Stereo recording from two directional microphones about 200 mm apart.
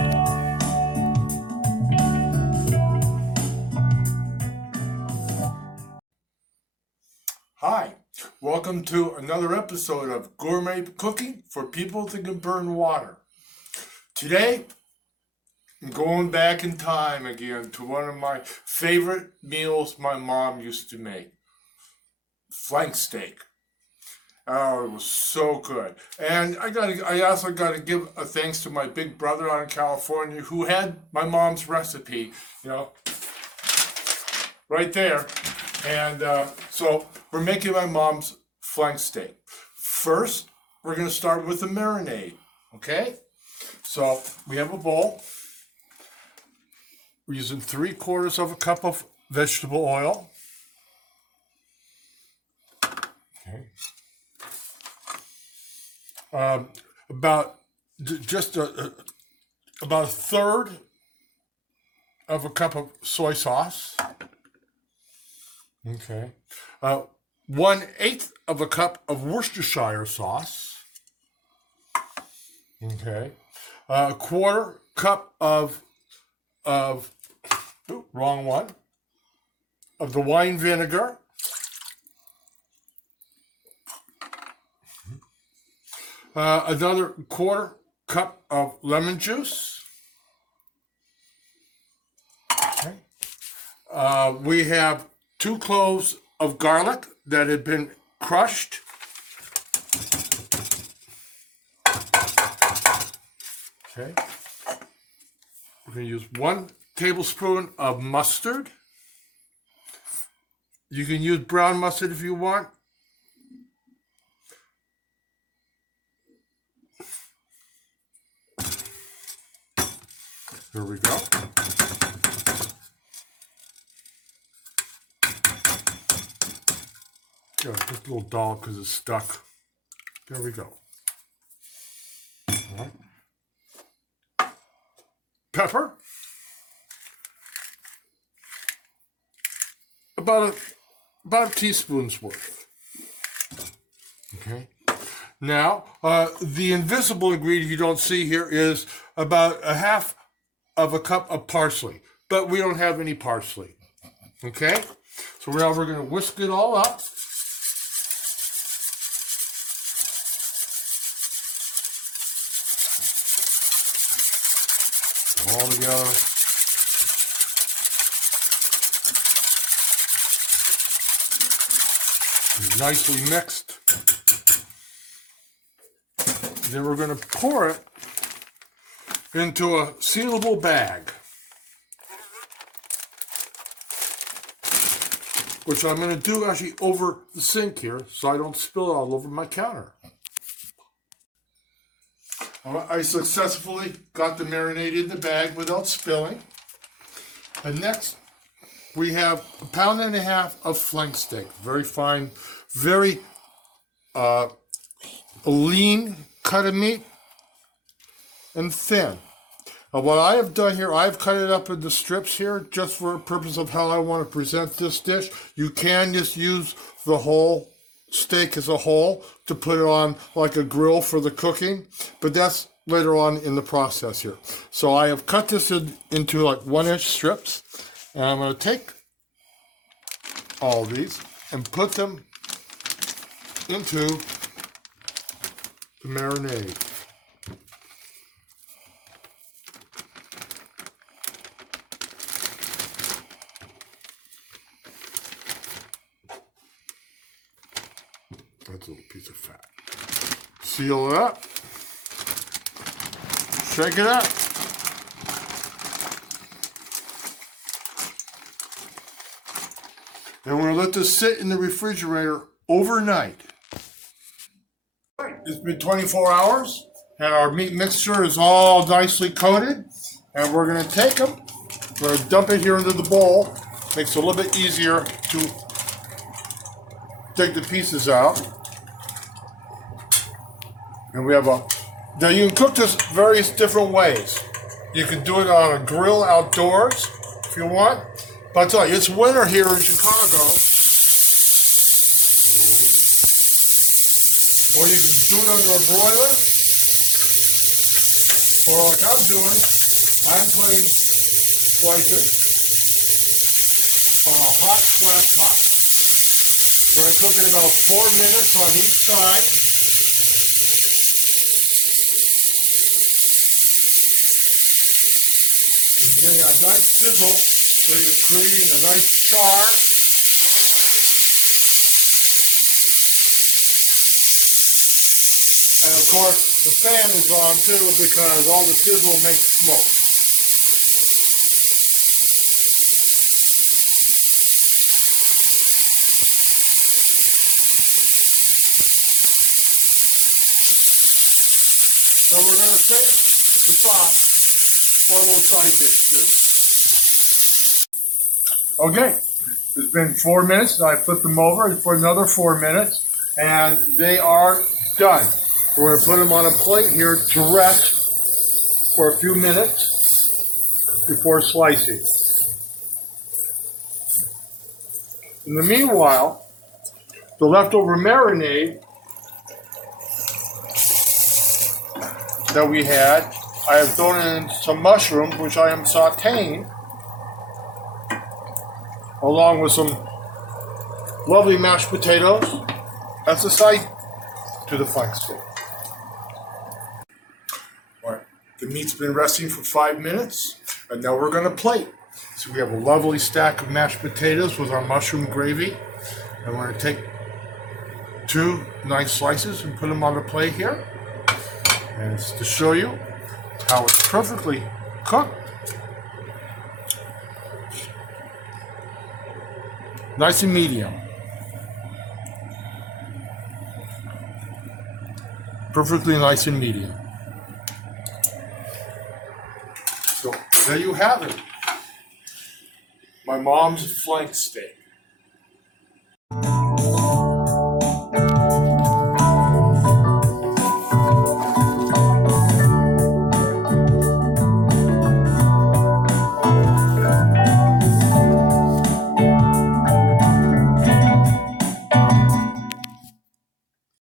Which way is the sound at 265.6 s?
5° left (ahead or behind).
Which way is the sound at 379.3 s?
Centre (ahead or behind).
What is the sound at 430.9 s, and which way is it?
Music, 20° left (ahead or behind).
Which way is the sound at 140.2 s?
25° left (ahead or behind).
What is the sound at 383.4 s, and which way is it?
Speech, 5° left (ahead or behind).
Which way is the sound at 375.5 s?
Centre (ahead or behind).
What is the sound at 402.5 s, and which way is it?
A man's voice, centre (ahead or behind).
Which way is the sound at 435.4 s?
25° left (ahead or behind).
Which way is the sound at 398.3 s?
Centre (ahead or behind).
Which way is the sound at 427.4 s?
40° left (ahead or behind).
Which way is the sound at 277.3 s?
15° left (ahead or behind).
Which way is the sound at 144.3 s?
5° left (ahead or behind).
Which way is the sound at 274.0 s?
Centre (ahead or behind).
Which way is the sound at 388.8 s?
Centre (ahead or behind).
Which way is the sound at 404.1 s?
5° left (ahead or behind).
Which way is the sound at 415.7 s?
15° left (ahead or behind).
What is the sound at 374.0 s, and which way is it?
Dishes, 5° left (ahead or behind).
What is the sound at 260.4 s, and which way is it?
Speech, 10° left (ahead or behind).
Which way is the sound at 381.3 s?
25° left (ahead or behind).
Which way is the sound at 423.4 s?
Centre (ahead or behind).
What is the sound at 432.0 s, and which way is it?
Organ, 25° left (ahead or behind).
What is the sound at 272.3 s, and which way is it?
Speech, 10° left (ahead or behind).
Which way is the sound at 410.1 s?
10° left (ahead or behind).